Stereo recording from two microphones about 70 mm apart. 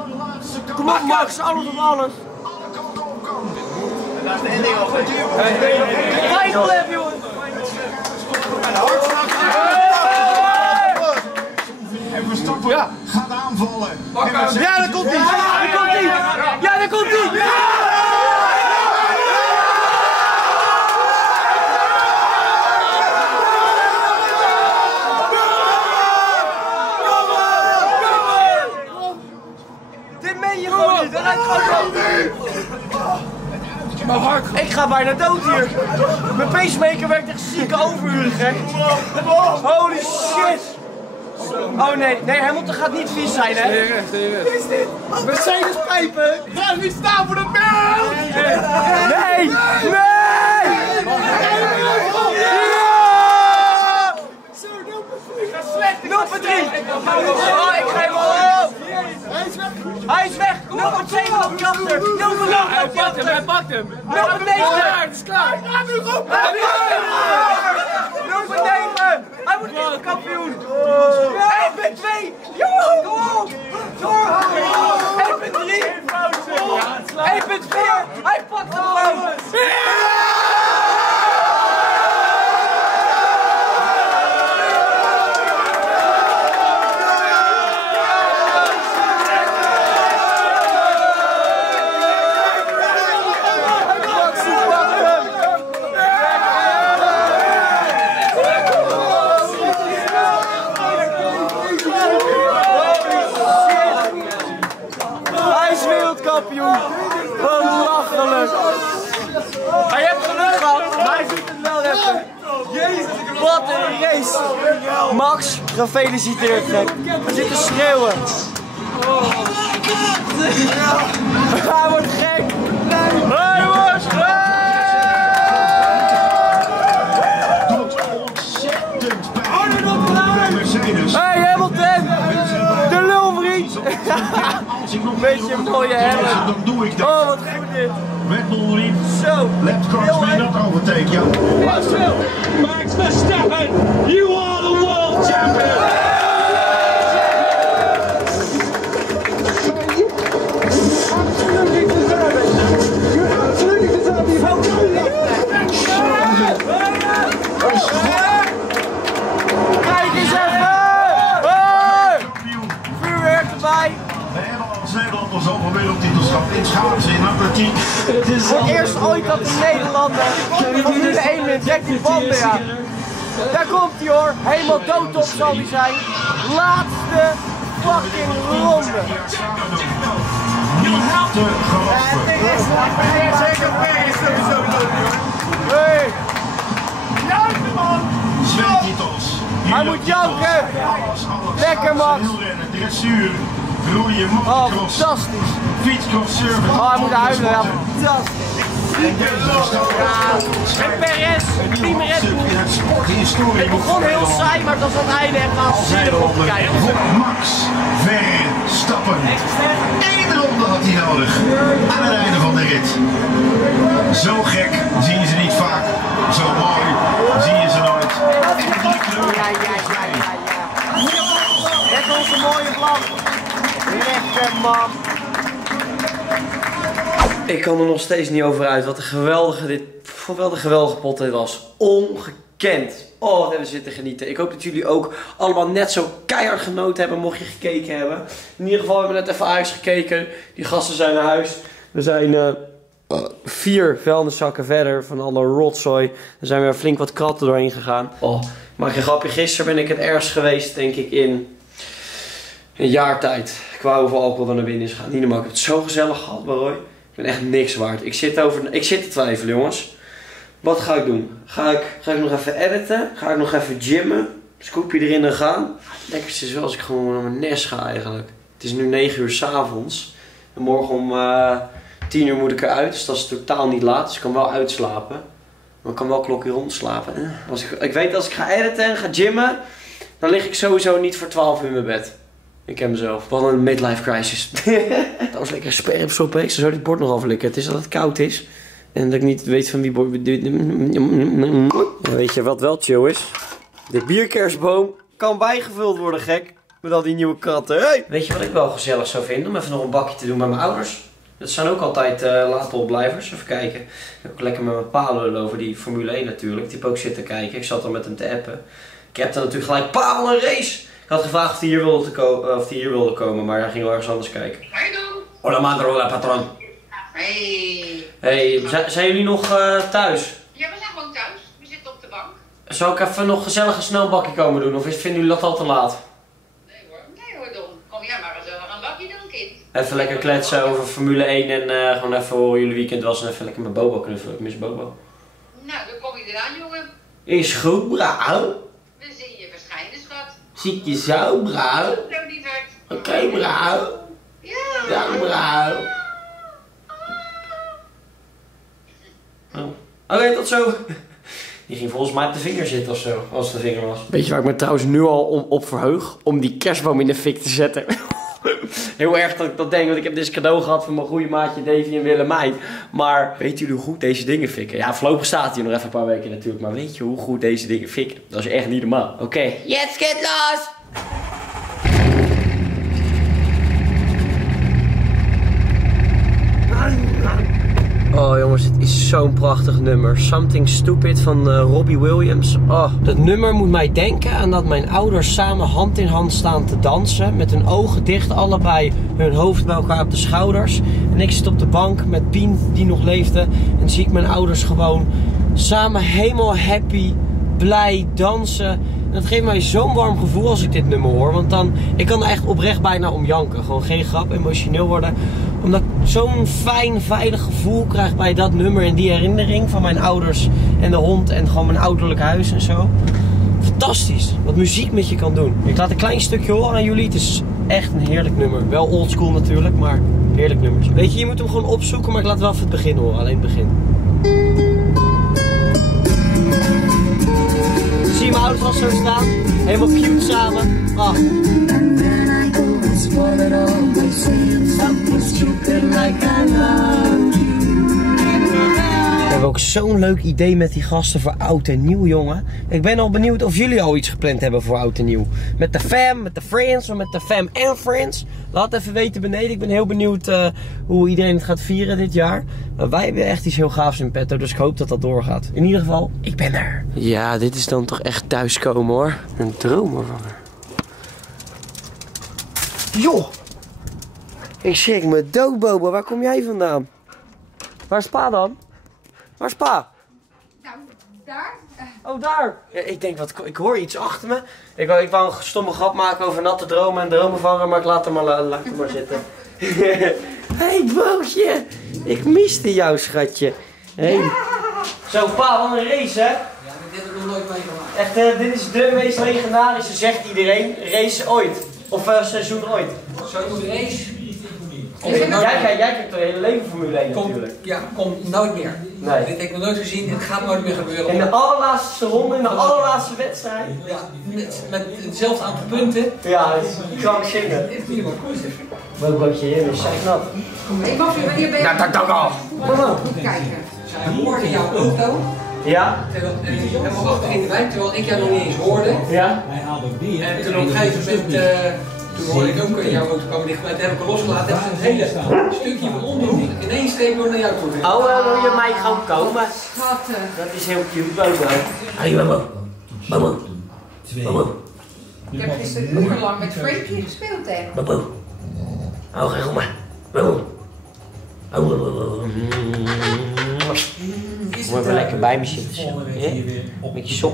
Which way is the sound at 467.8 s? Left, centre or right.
Right.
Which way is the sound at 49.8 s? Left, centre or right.
Centre.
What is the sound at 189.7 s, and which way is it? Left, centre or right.
Speech, centre.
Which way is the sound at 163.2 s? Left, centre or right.
Centre.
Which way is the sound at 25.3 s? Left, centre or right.
Right.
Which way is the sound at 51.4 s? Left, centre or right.
Right.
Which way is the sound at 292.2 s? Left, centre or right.
Right.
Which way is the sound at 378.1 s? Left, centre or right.
Centre.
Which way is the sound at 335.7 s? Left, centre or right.
Centre.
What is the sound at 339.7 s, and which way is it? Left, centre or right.
A woman's voice, centre.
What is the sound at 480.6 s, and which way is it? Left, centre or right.
A woman's voice, right.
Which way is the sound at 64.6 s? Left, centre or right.
Right.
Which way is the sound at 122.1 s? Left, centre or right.
Right.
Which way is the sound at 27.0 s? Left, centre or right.
Right.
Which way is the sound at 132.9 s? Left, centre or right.
Centre.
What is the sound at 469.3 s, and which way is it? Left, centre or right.
Speech, right.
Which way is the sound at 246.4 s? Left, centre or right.
Centre.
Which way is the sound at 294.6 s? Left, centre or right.
Centre.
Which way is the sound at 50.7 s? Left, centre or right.
Right.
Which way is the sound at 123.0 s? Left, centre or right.
Right.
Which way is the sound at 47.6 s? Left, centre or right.
Centre.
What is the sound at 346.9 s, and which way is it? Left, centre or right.
Music, centre.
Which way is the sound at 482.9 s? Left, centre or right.
Right.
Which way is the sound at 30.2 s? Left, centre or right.
Centre.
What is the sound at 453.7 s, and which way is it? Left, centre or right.
Speech, right.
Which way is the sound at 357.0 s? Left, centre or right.
Centre.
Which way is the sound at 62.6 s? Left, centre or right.
Right.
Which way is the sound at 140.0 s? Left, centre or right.
Centre.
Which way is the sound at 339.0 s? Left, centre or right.
Centre.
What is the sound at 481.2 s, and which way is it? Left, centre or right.
A man's voice, centre.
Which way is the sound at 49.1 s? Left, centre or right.
Right.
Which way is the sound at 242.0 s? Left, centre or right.
Right.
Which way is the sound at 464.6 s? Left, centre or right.
Right.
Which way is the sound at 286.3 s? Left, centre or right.
Centre.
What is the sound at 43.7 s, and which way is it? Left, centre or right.
Speech, right.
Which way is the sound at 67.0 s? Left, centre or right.
Centre.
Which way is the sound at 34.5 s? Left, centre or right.
Centre.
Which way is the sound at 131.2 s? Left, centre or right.
Right.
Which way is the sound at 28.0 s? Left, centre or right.
Right.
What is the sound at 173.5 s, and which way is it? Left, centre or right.
Speech, centre.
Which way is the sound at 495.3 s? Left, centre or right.
Centre.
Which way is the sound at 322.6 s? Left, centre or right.
Centre.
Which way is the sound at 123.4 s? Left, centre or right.
Centre.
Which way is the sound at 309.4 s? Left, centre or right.
Centre.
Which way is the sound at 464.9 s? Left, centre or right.
Right.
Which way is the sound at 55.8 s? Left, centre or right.
Centre.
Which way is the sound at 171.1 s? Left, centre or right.
Centre.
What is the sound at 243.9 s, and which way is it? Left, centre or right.
A man's voice, right.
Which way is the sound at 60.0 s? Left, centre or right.
Centre.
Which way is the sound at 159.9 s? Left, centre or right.
Centre.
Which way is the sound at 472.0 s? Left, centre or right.
Centre.